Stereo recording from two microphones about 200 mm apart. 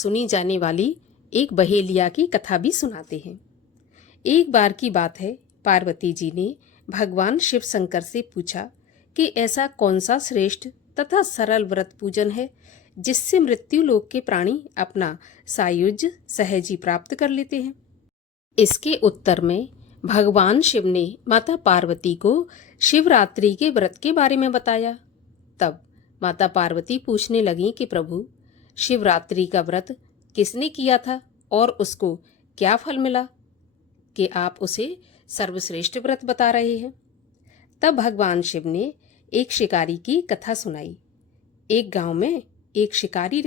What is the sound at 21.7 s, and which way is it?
Speech, 35° left (ahead or behind).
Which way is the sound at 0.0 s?
35° left (ahead or behind).